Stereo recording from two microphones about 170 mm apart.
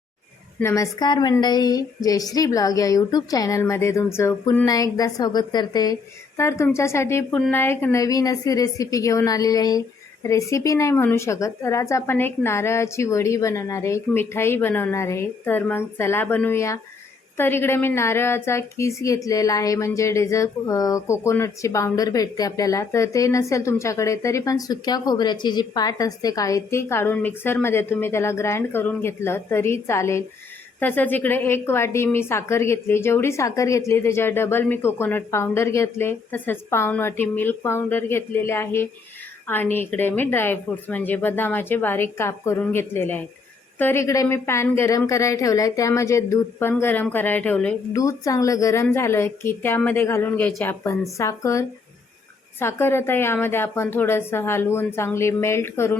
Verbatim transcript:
नमस्कार मंडळी, जयश्री ब्लॉग या यूट्यूब चॅनलमध्ये तुमचं पुन्हा एकदा स्वागत करते। तर तुमच्यासाठी पुन्हा एक नवीन अशी रेसिपी घेऊन आलेली आहे। रेसिपी नाही म्हणू शकत, तर आज आपण एक नारळाची वडी बनवणार आहे, एक मिठाई बनवणार आहे। तर मग चला बनवूया। तर इकडे मी नारळाचा किस घेतलेला आहे, म्हणजे डेझर्ट कोकोनटची पावडर भेटते आपल्याला। तर ते नसेल तुमच्याकडे तरी पण सुक्या खोबऱ्याची जी पाट असते काळी ती काढून मिक्सरमध्ये तुम्ही त्याला ग्राइंड करून घेतलं तरी चालेल। तसंच इकडे एक वाटी मी साखर घेतली, जेवढी साखर घेतली त्याच्या डबल मी कोकोनट पावडर घेतले। तसंच पाऊण वाटी मिल्क पावडर घेतलेले आहे आणि इकडे मी ड्रायफ्रूट्स म्हणजे बदामाचे बारीक काप करून घेतलेले आहेत। तर इकडे मी पॅन गरम करायला ठेवला आहे, त्यामध्ये दूध पण गरम करायला ठेवलं आहे। दूध चांगलं गरम झालं की त्यामध्ये घालून घ्यायची आपण साखर। साखर आता यामध्ये आपण थोडंसं हलवून चांगली मेल्ट करून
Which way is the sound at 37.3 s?
15° left (ahead or behind).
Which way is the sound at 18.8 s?
20° left (ahead or behind).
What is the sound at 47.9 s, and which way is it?
A woman's voice, 20° left (ahead or behind).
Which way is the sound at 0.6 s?
15° left (ahead or behind).